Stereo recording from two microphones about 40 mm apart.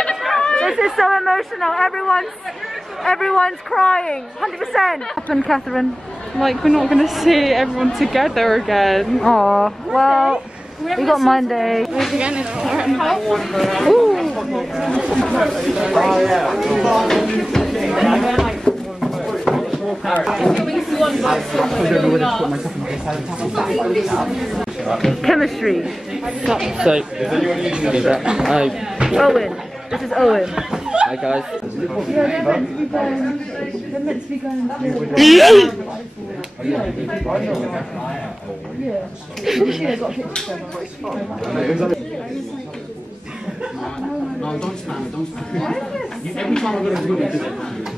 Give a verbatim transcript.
This is so emotional. Everyone's everyone's crying. one hundred percent. What happened, Catherine? Like, we're not going to see everyone together again. Oh, well, we got Monday. Ooh. Chemistry. So, Owen. This is Owen. Hi guys. Yeah, they're meant to be going. They're meant to be going. Yeah. Yeah. Got pictures together. No, don't stand. Don't stand. Every time I go to school,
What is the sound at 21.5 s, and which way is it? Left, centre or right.
A woman's voice, centre.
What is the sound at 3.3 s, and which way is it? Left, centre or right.
Speech, centre.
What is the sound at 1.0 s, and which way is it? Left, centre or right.
Speech, centre.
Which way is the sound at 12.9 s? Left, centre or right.
Centre.